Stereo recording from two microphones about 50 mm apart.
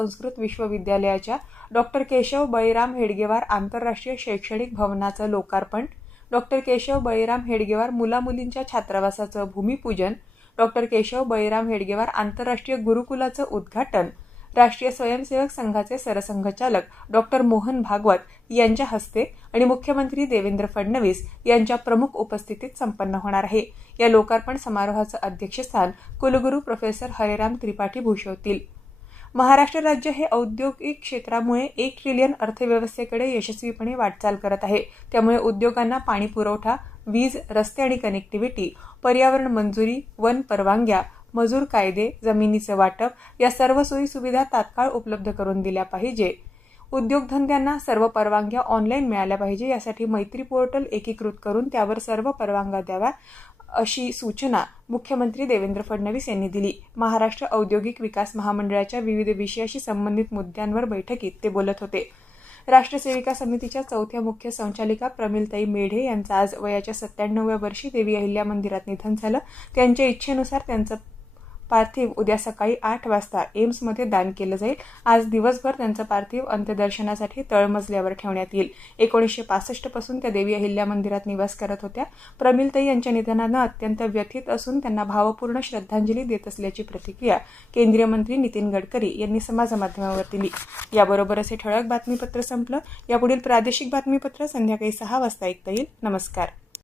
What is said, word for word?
संस्कृत विश्वविद्यालयाच्या डॉक्टर केशव बळीराम हेडगेवार आंतरराष्ट्रीय शैक्षणिक भवनाचं लोकार्पण, डॉक्टर केशव बळीराम हेडगेवार मुलामुलींच्या छात्रावासाचं भूमिपूजन, डॉक्टर केशव बळीराम हेडगेवार आंतरराष्ट्रीय गुरुकुलाचं उद्घाटन राष्ट्रीय स्वयंसेवक संघाचे सरसंघचालक डॉक्टर मोहन भागवत यांच्या हस्ते आणि मुख्यमंत्री देवेंद्र फडणवीस यांच्या प्रमुख उपस्थितीत संपन्न होणार आहे। या लोकार्पण समारोहाचं अध्यक्षस्थान कुलगुरू प्रोफेसर हरेराम त्रिपाठी भूषवतील। महाराष्ट्र राज्य हे औद्योगिक क्षेत्रामुळे एक ट्रिलियन अर्थव्यवस्थेकडे यशस्वीपणे वाटचाल करत आहे। त्यामुळे उद्योगांना पाणी पुरवठा, वीज, रस्ते आणि कनेक्टिव्हिटी, पर्यावरण मंजुरी, वन परवानग्या, मजूर कायदे, जमिनीचं वाटप या सर्व सोयी सुविधा तात्काळ उपलब्ध करून दिल्या पाहिजे। उद्योगधंद्यांना सर्व परवानग्या ऑनलाईन मिळाल्या पाहिजे। यासाठी मैत्री पोर्टल एकीकृत करून त्यावर सर्व परवानग्या द्याव्या अशी सूचना मुख्यमंत्री देवेंद्र फडणवीस यांनी दिली। महाराष्ट्र औद्योगिक विकास महामंडळाच्या विविध विषयाशी संबंधित मुद्द्यांवर बैठकीत ते बोलत होते। राष्ट्र सेविका समितीच्या चौथ्या मुख्य संचालिका प्रमिलताई मेढे यांचं आज वयाच्या सत्त्याण्णव्या वर्षी देवी अहिल्या मंदिरात निधन झालं। त्यांच्या इच्छेनुसार त्यांचं पार्थिव उद्या सकाळी आठ वाजता एम्समध्ये दान केलं जाईल। आज दिवसभर त्यांचं पार्थिव अंत्यदर्शनासाठी तळमजल्यावर ठेवण्यात येईल। एकोणीसशे पासष्ट पासून त्या देवी अहिल्या मंदिरात निवास करत होत्या। प्रमिलताई यांच्या निधनानं अत्यंत व्यथित असून त्यांना भावपूर्ण श्रद्धांजली देत असल्याची प्रतिक्रिया केंद्रीय मंत्री नितीन गडकरी यांनी समाजमाध्यमावर दिली। याबरोबरच हे ठळक बातमीपत्र संपलं। यापुढील प्रादेशिक बातमीपत्र संध्याकाळी सहा वाजता ऐकता येईल। नमस्कार।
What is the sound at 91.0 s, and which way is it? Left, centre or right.
Speech, left.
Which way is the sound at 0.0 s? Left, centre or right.
Left.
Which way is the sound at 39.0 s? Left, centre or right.
Left.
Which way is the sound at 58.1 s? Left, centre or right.
Left.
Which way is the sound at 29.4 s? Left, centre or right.
Left.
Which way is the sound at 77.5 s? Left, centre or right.
Left.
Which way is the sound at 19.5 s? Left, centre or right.
Left.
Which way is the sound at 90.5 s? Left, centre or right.
Left.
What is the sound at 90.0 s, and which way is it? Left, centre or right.
Speech, left.